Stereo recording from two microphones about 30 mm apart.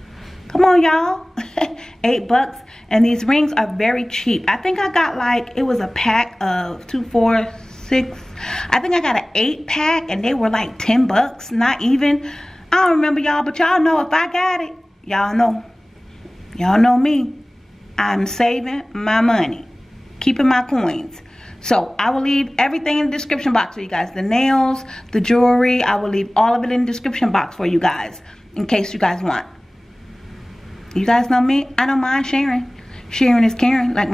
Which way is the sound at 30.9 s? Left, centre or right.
Centre.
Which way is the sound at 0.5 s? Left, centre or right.
Centre.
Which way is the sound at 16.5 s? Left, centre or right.
Centre.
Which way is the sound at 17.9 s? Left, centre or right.
Centre.